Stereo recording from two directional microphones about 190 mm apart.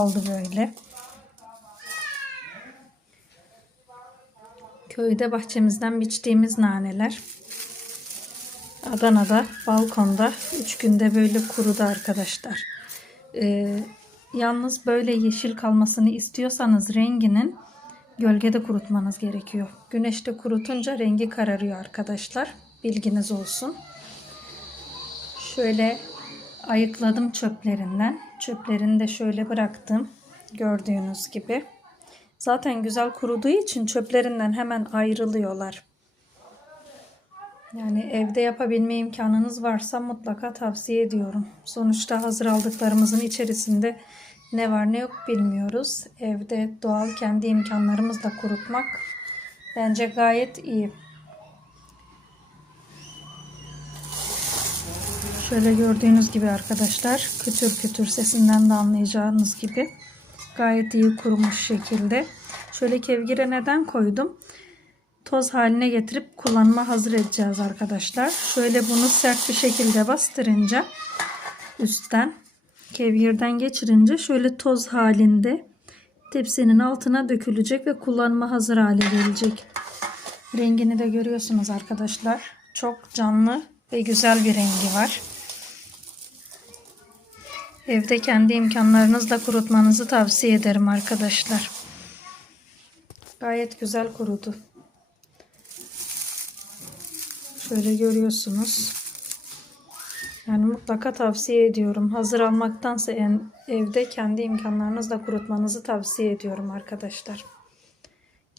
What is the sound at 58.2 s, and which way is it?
Speech, 15° right (ahead or behind).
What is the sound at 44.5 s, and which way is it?
Speech, centre (ahead or behind).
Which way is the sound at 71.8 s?
10° right (ahead or behind).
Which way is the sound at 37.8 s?
5° left (ahead or behind).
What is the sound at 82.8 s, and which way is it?
A woman's voice, 10° right (ahead or behind).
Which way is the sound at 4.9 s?
Centre (ahead or behind).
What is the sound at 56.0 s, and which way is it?
Speech, 5° right (ahead or behind).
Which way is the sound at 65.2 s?
5° right (ahead or behind).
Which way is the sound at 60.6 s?
65° right (ahead or behind).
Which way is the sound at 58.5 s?
5° right (ahead or behind).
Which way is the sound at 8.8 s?
5° left (ahead or behind).